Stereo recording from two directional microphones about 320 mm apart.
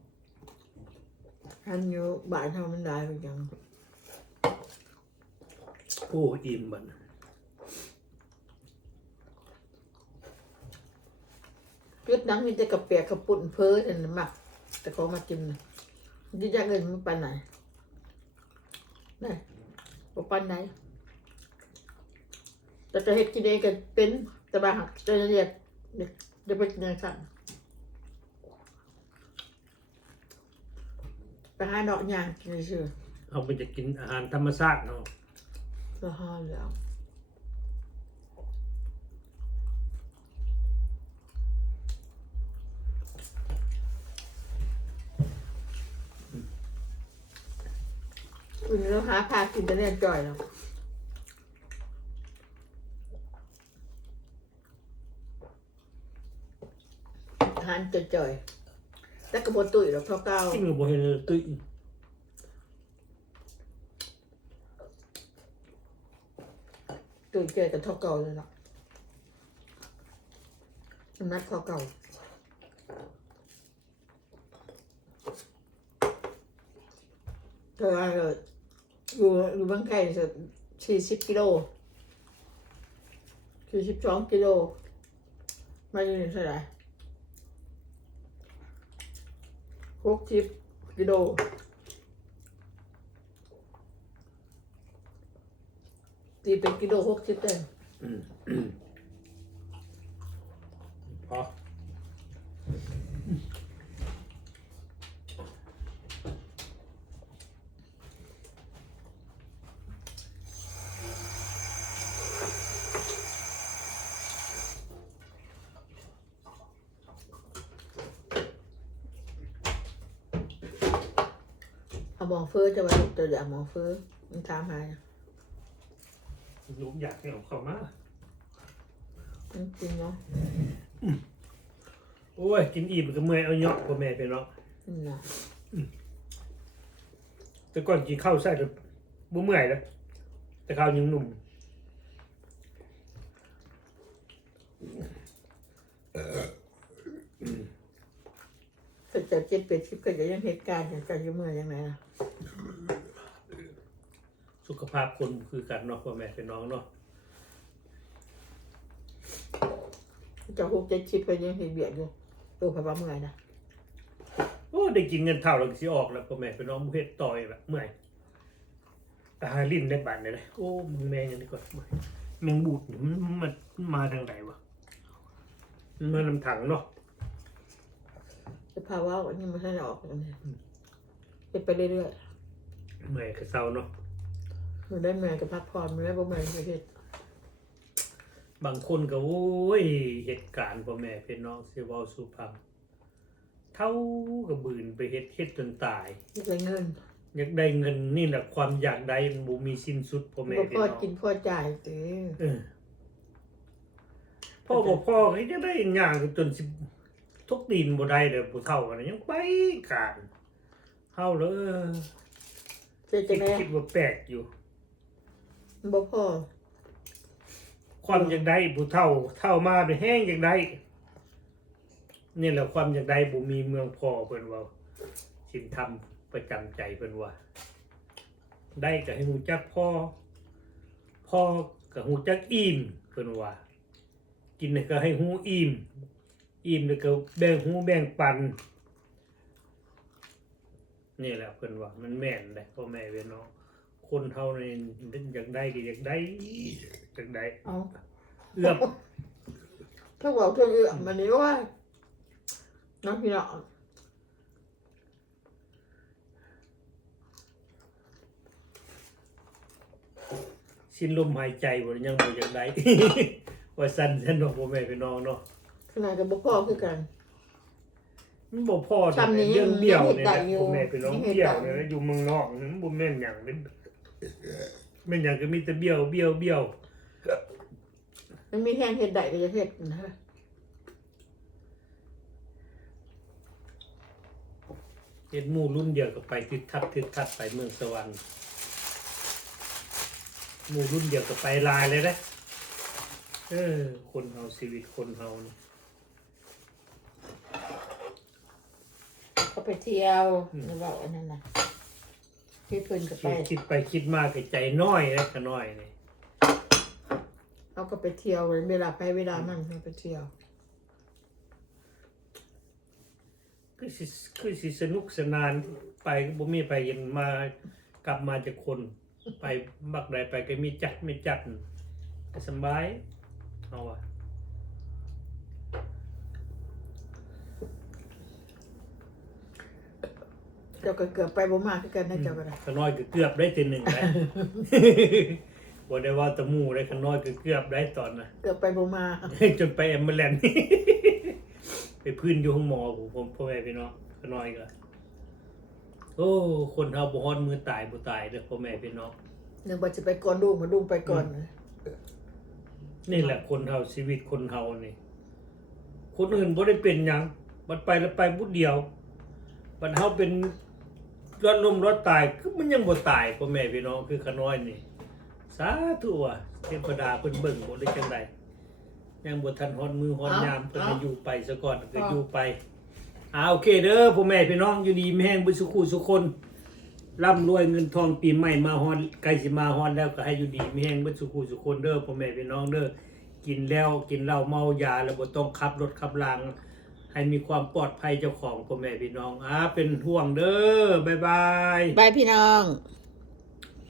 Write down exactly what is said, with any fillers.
อันอยู่บ้านทำมันได้เป็นยังโอ้อิ่มมันยุดนังมีแต่กระเปียกกระปุ่นเพ้อเห็นไหมแต่เขามากินยิ่งยากเงินมันปันไหนนี่บอกปันไหนแต่จะเห็ดกินเองกันเป็นแต่บางหักจะเรียกจะไปกินยังสั่งไปหาดอกยางกินเฉยเอาไปจะกินอาหารธรรมชาติเนาะก็ห้าแล้วคุณเราหาพากินจะเรียนจ่อยแล้วทานจ่อยๆแต่กระบอกตุ๋ยหรอกเท่าเก้าที่มือบอกเห็นตุ๋ยตุ๋ยเจอแต่เท่าเก่าเลยเนาะมันนัดเท่าเก่าเธอเลยอยู่อยู่บางไก่จะสี่สิบกิโลสี่สิบสองกิโลไม่ได้เท่าไหร่หกสิบกิโลตีเป็นกิโลหกสิบเต็มพอเอาหมอเฟอร์จะมาลูกตัวเดียวหมอเฟอร์มันตามหาลูกอยากให้ออกเข้ามาจริงเนาะโอ้ยกินอิ่มก็เมื่อยเอาเนาะพ่อแม่ไปเนาะแต่ก่อนกินข้าวใส่แต่บ่เมื่อยแล้วแต่ข้าวยังหนุ่มถ้าจะเจ็ดเป็ดชิบก็จะยังเหตุการณ์อย่างการยุ่งเมื่อยยังไงนะสุขภาพคนคือกันเนาะพ่อแม่เป็นน้องเนาะจะหกเจ็ดชิบก็ยังเหตุเบียดอยู่ตัวพะบ้าเมื่อยนะโอ้ได้กินเงินเท่าเราสิออกแล้วพ่อแม่เป็นน้องมุเฮ็ดต่อยแบบเมื่อยตาลิ้นได้บาดเลยโอ้มึงแมงอย่างนี้ก่อนแมงบูดมันมันมาทางไหนวะมันมาลำถังเนาะจะพาว่าวันนี้มันให้ออกเลยเป็นไปเรื่อยๆเมื่อยกับเศร้าเนาะมันได้เมื่อยกับพักผ่อนมันได้บ่เมื่อยไม่เห็ดบางคนก็โอ้ยเหตุการณ์พ่อแม่เป็นน้องเสียเว้าสู่ฟังเท่ากับบืนไปเฮ็ดเฮ็ดจนตายอยากได้เงินอยากได้เงินนี่แหละความอยากได้มันบ่มีสิ้นสุดพ่อแม่เป็นน้องพ่อกินพ่อจ่ายสิเออพ่อบอกพ่อให้จะได้ย่างจนสิทุกดินบ่ได้เด้อผู้เฒ่ากันยังไปกัน เข้าแล้วเจ๊จะแม่คิดว่าแปลกอยู่บ่พอความอย่างใดผู้เท่าเท่ามาเป็นแห้งอย่างใดนี่แหละความอย่างใดบุมีเมืองพอเพิ่นว่าสินทำประจำใจเพิ่นว่าได้ก็ให้หูจักพ่อพ่อก็หูจักอิ่มเพิ่นว่ากินก็ให้หูอิ่มอิ่มแล้วก็แบ่งหูแบ่งปันนี่แหละเพิ่นว่ามันแม่นได้พ่อแม่เว้ยเนาะคนเฮานี่อยากได้ก็อยากได้อยากได้เอาเอื้อมถ้าบอกเพิ่นเอื้อมมันนี่ว่าน้องพี่น้องสิ้นลมหายใจบ่ยังบ่อยากได้ว่าสั่นซั่นเนาะพ่อแม่พี่น้องเนาะขนาดจะบ่พอคือกันมันบ่พอแต่เรื่องเดียวเนี่ยพ่อแม่พี่น้องเดียวเนี่ยอยู่เมืองนอกมันบ่แม่นหยังเป็นแม่นหยังก็มีแต่เบี้ยวเบี้ยวเบี้ยวมันมีแห้งเฮ็ดได้ก็จะเฮ็ดนะเฮ็ดหมู่รุ่นเดียวก็ไปติดทัดติดทัดไปเมืองสวรรค์หมู่รุ่นเดียวก็ไปลายเลยนะเออคนเฮาชีวิตคนเฮานี่ก็ไปเที่ยวนี่ว่าอันนั้นน่ะที่เพิ่นก็ไปคิดไปคิดมาก็ใจน้อยนะก็น้อยนี่เอาก็ไปเที่ยวเวลาไปเวลามันไปเที่ยวคือสิคือสิสนุกสนานไปก็บ่มีไปเห็นมากลับมาจากคนไปบักใดไปก็มีจัดมีจัดก็สบายเอาว่ะเจ้าก็เกือบไปบ่มาคือกันนะเจ้าก็ได้ขน้อยก็เกือบได้ทีหนึ่งได้บ่ได้ว่าตะหมู่ได้ขน้อยก็เกือบได้ตอนน่ะเกือบไปบ่มาจนไปแอมบูเลนซ์ไปพื้นอยู่ห้องหมอผมพ่อแม่พี่น้องขน้อยก็โอ้คนเฮาบ่ฮอดมือตายบ่ตายเด้อพ่อแม่พี่น้องนึกว่าจะไปก่อนลูกมาลูกไปก่อนนี่แหละคนเฮาชีวิตคนเฮานี่คนอื่นบ่ได้เป็นหยังบัดไปแล้วไปบุดเดียวบัดเฮาเป็นรอดลมรอดตายคือมันยังบ่ตายพ่อแม่พี่น้องคือขน้อยนี่สาธุอ่ะเทวดาเพิ่นเบิ่งบ่ได้จังได๋ยังบ่ทันฮอดมือฮอดยามเพิ่นอยู่ไปซะก่อนก็อยู่ไปอ่าโอเคเด้อพ่อแม่พี่น้องอยู่ดีมีแฮงบ่สุขุสุคนร่ำรวยเงินทองปีใหม่มาฮอดใกล้สิมาฮอดแล้วก็ให้อยู่ดีมีแฮงบ่สุขุสุคนเด้อพ่อแม่พี่น้องเด้อกินแล้วกินเหล้าเมายาแล้วบ่ต้องขับรถขับรางให้มีความปลอดภัยเจ้าของพ่อแม่พี่น้องอ่าเป็นห่วงเด้อบ๊ายบายบายพี่น้อง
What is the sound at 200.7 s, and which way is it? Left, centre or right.
Speech, centre.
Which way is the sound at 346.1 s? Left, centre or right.
Centre.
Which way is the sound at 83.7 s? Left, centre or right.
Centre.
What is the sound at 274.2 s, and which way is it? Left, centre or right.
Burping, centre.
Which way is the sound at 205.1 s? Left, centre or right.
Centre.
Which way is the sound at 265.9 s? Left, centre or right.
Centre.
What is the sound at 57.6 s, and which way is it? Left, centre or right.
Chopping, centre.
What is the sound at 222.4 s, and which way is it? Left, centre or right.
Speech, centre.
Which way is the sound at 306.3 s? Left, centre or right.
Centre.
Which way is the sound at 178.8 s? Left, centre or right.
Centre.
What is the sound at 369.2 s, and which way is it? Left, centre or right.
Speech, centre.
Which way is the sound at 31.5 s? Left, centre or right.
Centre.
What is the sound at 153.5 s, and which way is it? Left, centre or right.
Burping, centre.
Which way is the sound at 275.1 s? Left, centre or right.
Centre.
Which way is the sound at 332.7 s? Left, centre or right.
Centre.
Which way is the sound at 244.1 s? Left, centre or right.
Centre.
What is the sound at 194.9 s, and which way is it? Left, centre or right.
Speech, centre.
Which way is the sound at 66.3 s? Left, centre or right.
Centre.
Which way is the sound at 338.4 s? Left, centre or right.
Centre.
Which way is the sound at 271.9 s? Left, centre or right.
Centre.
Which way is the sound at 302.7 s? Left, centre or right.
Centre.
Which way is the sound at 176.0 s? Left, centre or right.
Centre.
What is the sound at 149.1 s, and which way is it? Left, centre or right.
Speech, centre.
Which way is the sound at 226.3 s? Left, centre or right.
Centre.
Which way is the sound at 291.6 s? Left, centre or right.
Centre.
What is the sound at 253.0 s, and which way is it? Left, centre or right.
Speech, centre.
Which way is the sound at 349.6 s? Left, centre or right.
Centre.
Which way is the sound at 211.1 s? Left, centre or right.
Centre.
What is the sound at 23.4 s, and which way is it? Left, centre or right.
Speech, centre.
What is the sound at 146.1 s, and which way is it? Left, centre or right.
Burping, centre.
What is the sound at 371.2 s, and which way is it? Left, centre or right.
A man's voice, centre.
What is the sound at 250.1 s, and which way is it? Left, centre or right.
Speech, centre.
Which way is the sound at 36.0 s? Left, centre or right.
Centre.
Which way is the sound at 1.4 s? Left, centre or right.
Centre.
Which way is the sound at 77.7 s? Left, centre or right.
Centre.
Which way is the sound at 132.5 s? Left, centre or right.
Centre.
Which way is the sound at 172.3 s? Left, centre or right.
Centre.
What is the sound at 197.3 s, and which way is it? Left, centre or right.
Speech, centre.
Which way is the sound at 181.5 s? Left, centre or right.
Centre.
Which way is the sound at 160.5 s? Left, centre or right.
Centre.